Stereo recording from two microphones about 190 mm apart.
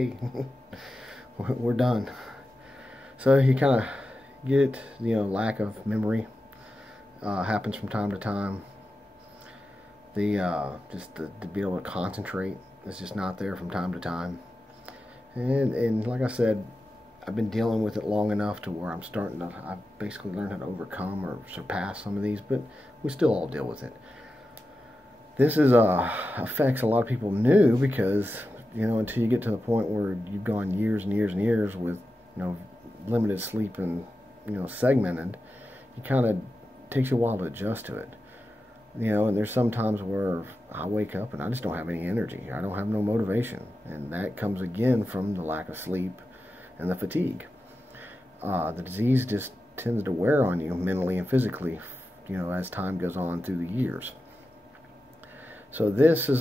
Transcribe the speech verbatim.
we're done. So you kind of get, you know, lack of memory uh, happens from time to time. The uh, just the, to be able to concentrate is just not there from time to time. And and like I said, I've been dealing with it long enough to where I'm starting to, I've basically learned how to overcome or surpass some of these, but we still all deal with it. This is uh, affects a lot of people new because, you know, until you get to the point where you've gone years and years and years with, you know, limited sleep and, you know, segmented, it kind of takes you a while to adjust to it. You know, and there's some times where I wake up and I just don't have any energy. I don't have no motivation. And that comes again from the lack of sleep and the fatigue. Uh, the disease just tends to wear on you mentally and physically, you know, as time goes on through the years. So this is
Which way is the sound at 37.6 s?
10° right (ahead or behind).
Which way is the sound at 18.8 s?
5° right (ahead or behind).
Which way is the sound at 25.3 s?
10° right (ahead or behind).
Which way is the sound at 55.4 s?
10° right (ahead or behind).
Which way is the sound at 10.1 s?
5° right (ahead or behind).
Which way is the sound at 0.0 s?
Centre (ahead or behind).